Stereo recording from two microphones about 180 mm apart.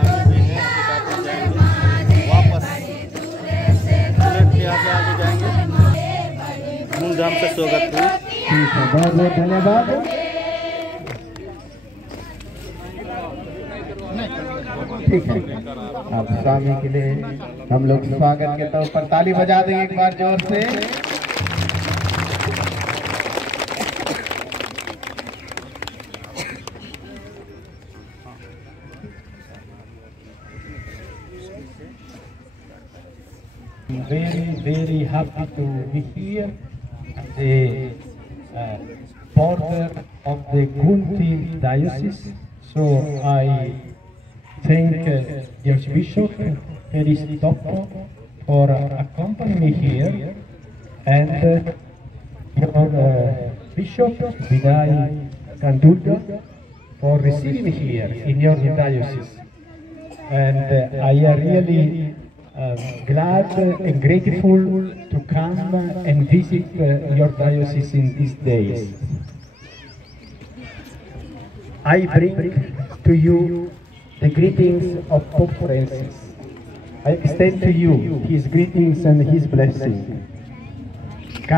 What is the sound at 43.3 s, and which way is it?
A man's voice, 40° right (ahead or behind).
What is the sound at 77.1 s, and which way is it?
A man's voice, 15° left (ahead or behind).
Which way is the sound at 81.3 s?
25° left (ahead or behind).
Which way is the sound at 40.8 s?
30° right (ahead or behind).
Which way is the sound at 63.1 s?
45° right (ahead or behind).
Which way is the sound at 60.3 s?
35° right (ahead or behind).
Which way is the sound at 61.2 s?
40° right (ahead or behind).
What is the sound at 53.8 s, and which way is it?
A man's voice, 35° right (ahead or behind).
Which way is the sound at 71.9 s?
5° right (ahead or behind).